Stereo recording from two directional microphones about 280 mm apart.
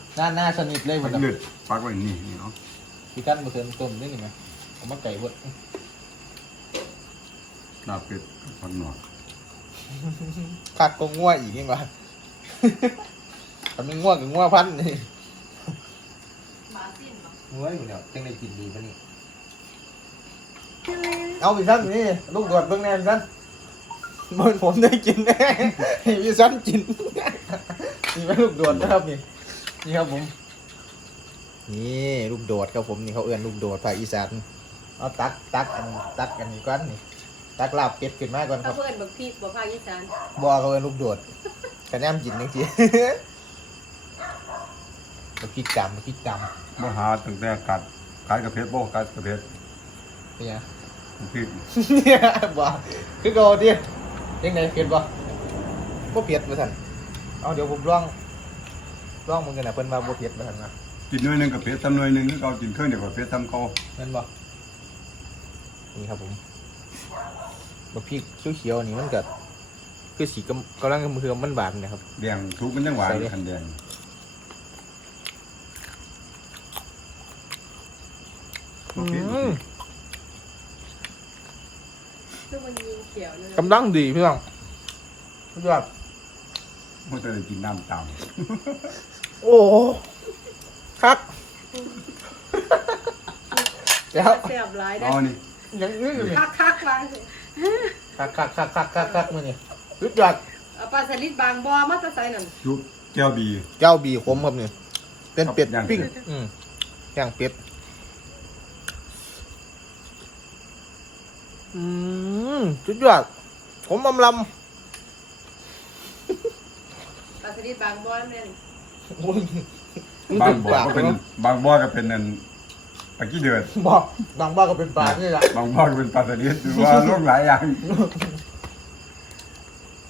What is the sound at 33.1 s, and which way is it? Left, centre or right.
Speech, centre.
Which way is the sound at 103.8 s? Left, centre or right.
Centre.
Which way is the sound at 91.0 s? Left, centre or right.
Centre.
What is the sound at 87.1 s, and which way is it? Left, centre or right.
Speech, centre.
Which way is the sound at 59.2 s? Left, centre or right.
Centre.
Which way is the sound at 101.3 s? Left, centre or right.
Right.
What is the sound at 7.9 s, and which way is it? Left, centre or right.
Speech, centre.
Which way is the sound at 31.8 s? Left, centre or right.
Centre.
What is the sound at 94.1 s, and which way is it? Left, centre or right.
Cutlery, centre.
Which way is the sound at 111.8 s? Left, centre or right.
Centre.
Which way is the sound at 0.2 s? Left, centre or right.
Centre.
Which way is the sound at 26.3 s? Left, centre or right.
Centre.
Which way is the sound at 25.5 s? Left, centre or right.
Centre.